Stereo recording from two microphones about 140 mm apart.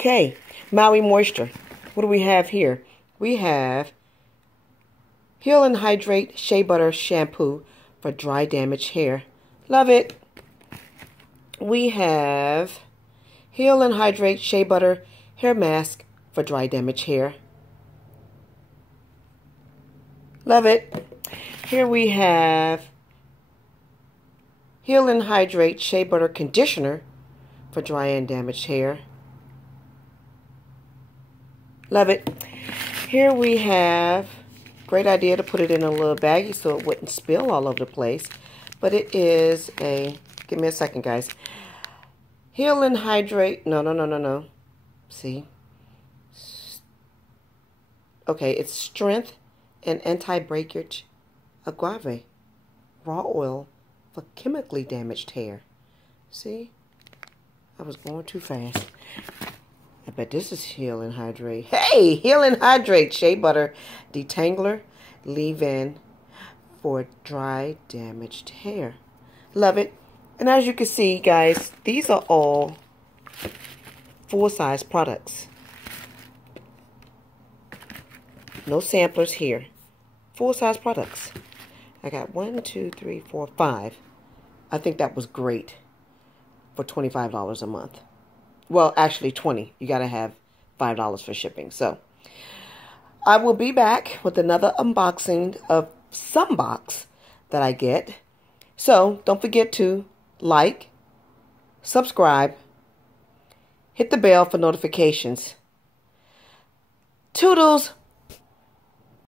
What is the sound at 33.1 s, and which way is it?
Speech, 10° left (ahead or behind).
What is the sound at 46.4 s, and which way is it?
Owl, 10° left (ahead or behind).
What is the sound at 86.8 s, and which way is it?
Speech, 10° left (ahead or behind).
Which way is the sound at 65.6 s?
5° left (ahead or behind).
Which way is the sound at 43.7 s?
10° left (ahead or behind).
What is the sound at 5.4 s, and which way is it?
A woman's voice, 10° left (ahead or behind).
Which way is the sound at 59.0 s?
10° left (ahead or behind).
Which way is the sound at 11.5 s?
10° left (ahead or behind).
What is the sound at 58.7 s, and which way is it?
Speech, 35° left (ahead or behind).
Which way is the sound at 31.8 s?
10° left (ahead or behind).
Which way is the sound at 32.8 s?
5° right (ahead or behind).